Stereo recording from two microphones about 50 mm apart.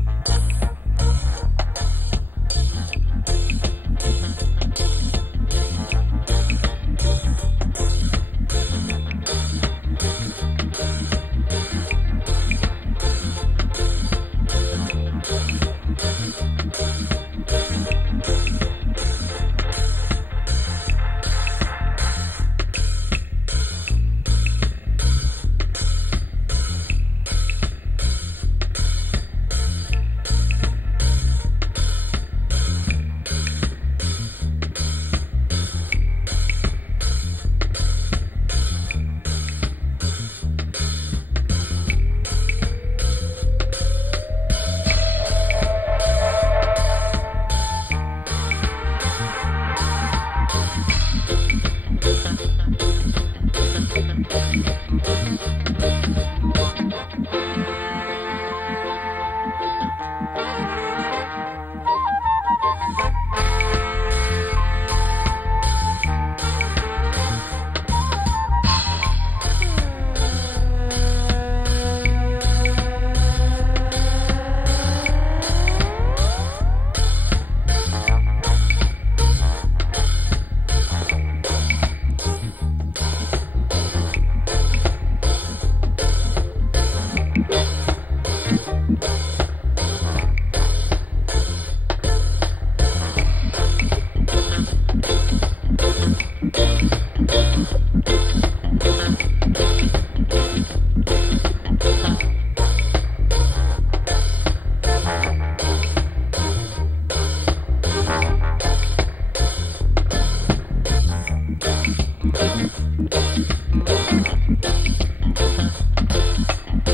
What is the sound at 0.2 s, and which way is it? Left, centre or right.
Music, right.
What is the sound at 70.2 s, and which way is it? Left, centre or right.
Music, right.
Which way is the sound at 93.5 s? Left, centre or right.
Right.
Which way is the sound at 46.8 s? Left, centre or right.
Right.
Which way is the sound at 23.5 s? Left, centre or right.
Right.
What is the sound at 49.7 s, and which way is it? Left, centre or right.
Music, right.